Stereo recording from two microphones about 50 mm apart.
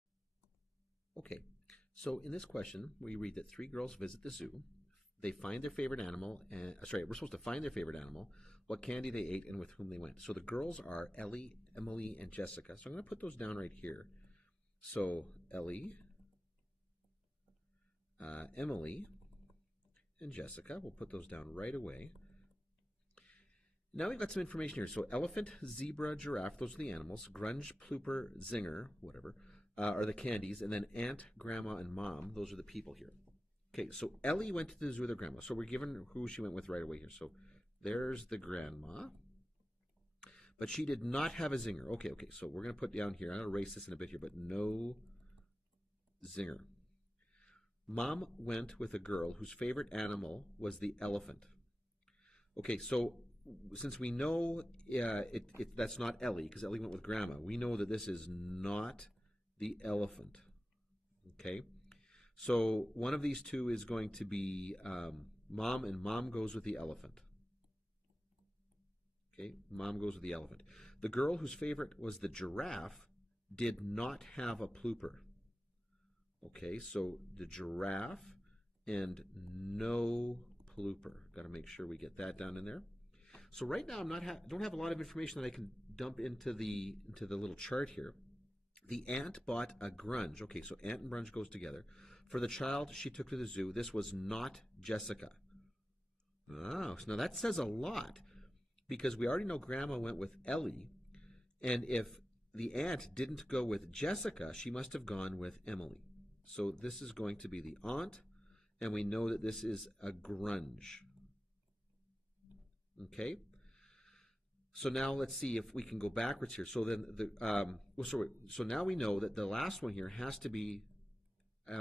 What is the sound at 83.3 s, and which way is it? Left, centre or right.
Speech, centre.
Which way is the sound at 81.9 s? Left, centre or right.
Centre.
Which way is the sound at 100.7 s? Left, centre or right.
Centre.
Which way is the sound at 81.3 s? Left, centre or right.
Centre.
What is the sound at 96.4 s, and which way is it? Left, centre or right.
Speech, centre.